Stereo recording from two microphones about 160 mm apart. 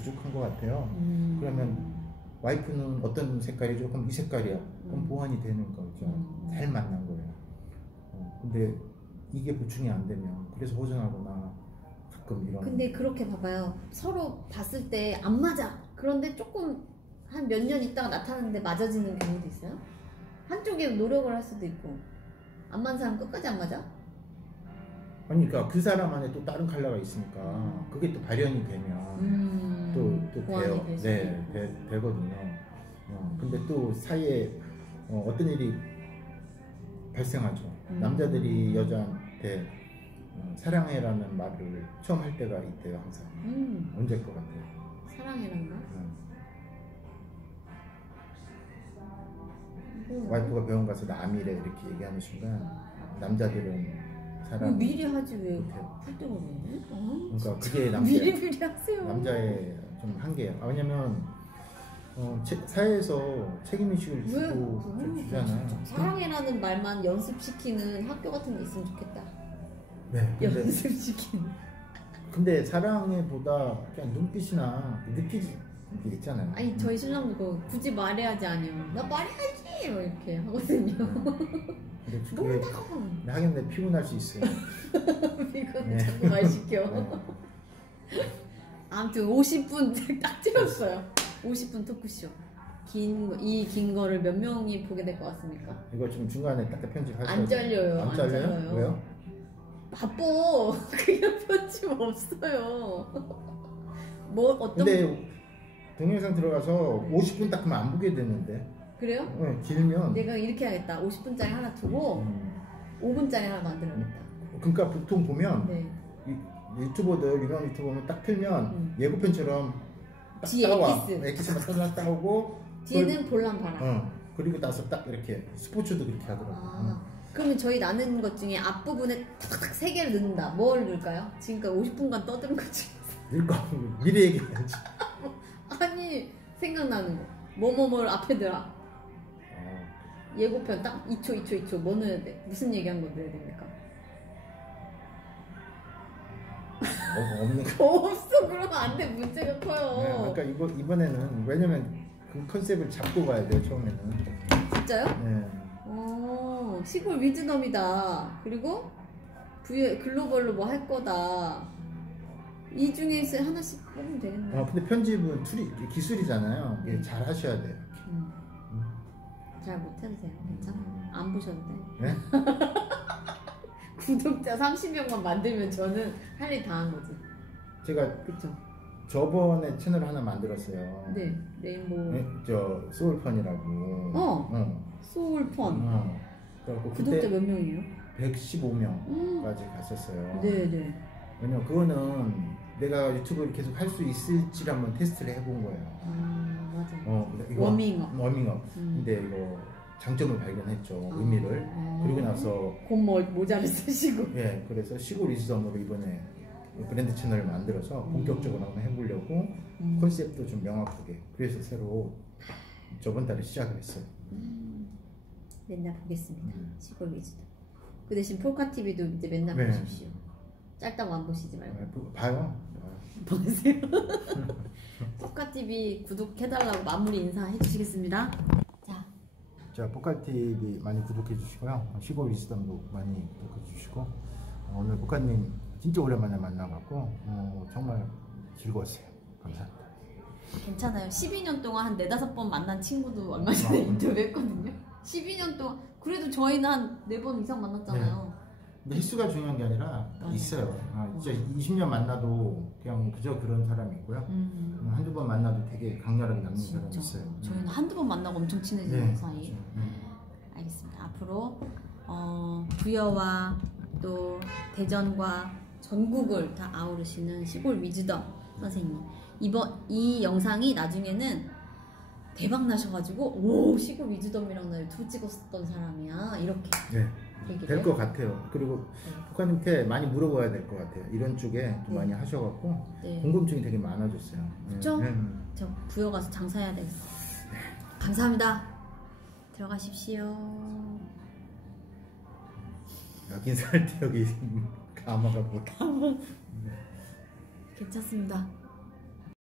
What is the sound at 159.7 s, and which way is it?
A woman's voice, 20° right (ahead or behind).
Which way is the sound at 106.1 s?
15° left (ahead or behind).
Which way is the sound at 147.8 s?
15° right (ahead or behind).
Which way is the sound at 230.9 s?
15° right (ahead or behind).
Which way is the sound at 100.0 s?
20° right (ahead or behind).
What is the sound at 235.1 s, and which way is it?
A man's voice, 15° right (ahead or behind).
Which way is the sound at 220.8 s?
20° right (ahead or behind).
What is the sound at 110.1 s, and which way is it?
Speech, 20° right (ahead or behind).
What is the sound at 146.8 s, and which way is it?
Music, 15° right (ahead or behind).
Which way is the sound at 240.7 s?
25° right (ahead or behind).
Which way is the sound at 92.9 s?
20° right (ahead or behind).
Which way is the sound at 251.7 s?
Centre (ahead or behind).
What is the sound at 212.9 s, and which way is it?
Speech, 20° left (ahead or behind).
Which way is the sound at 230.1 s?
10° right (ahead or behind).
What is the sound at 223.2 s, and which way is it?
A woman's voice, 25° right (ahead or behind).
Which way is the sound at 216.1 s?
20° right (ahead or behind).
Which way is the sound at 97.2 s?
20° right (ahead or behind).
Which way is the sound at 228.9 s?
40° right (ahead or behind).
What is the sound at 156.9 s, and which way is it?
A woman's voice, 15° right (ahead or behind).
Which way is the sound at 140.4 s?
20° right (ahead or behind).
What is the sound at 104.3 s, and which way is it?
Speech, 25° right (ahead or behind).